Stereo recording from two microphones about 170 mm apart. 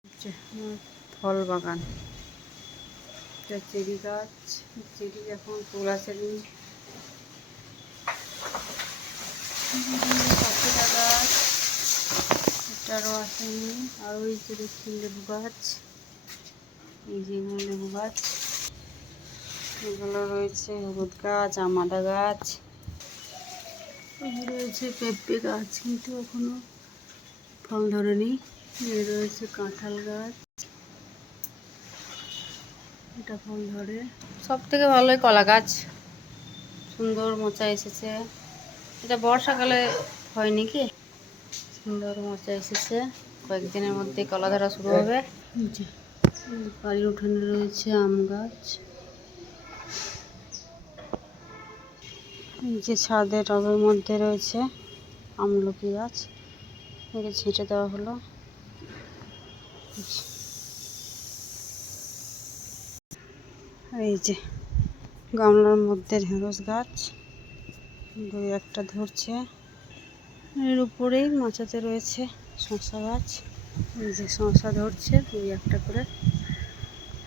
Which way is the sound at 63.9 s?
Centre (ahead or behind).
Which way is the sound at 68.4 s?
5° left (ahead or behind).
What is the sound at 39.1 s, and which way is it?
Speech, centre (ahead or behind).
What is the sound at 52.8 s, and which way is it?
Speech, 10° right (ahead or behind).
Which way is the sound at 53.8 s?
5° right (ahead or behind).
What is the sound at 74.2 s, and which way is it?
Speech, 15° right (ahead or behind).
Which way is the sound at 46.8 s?
20° left (ahead or behind).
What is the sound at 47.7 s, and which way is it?
Speech, 10° left (ahead or behind).